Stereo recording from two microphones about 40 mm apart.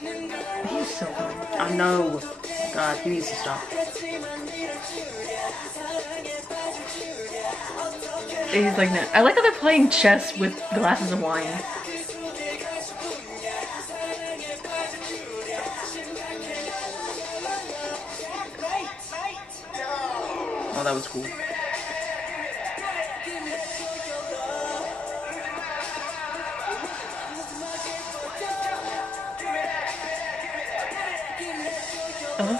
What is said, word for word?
He's so funny. I know. God, he needs to stop. He's like, no. I like how they're playing chess with glasses of wine. Oh, that was cool. Oh.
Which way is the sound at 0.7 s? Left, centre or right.
Centre.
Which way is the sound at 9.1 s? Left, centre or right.
Centre.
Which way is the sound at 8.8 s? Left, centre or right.
Centre.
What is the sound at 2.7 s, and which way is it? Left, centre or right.
Speech, centre.